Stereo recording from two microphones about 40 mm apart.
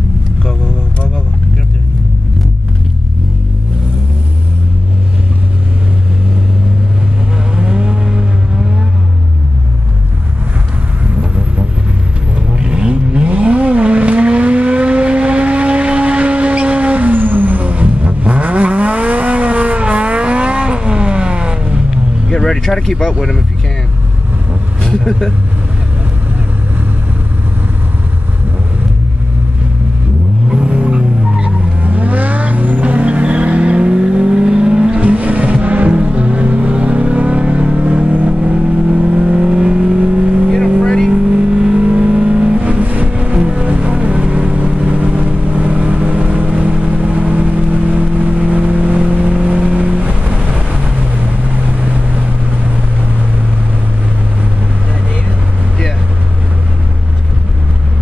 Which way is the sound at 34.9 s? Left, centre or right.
Right.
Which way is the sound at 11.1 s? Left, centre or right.
Right.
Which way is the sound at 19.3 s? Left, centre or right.
Right.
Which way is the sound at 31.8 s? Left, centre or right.
Right.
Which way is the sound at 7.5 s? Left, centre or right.
Right.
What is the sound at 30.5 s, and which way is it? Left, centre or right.
Vehicle, right.